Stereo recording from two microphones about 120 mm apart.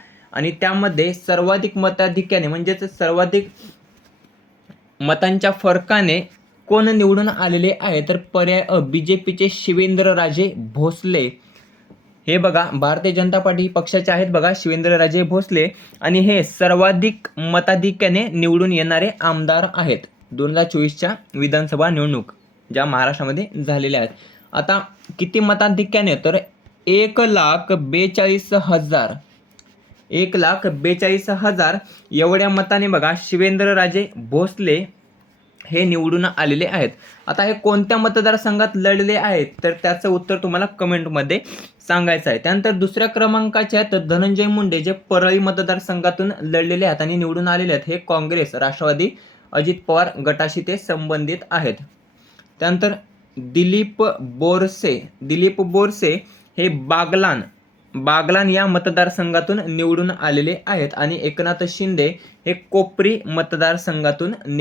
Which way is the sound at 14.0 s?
20° left (ahead or behind).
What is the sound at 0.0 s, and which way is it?
Speech, 15° left (ahead or behind).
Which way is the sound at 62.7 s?
15° left (ahead or behind).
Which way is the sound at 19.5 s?
40° left (ahead or behind).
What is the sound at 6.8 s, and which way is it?
Speech, 30° left (ahead or behind).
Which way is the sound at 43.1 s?
40° left (ahead or behind).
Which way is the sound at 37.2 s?
30° left (ahead or behind).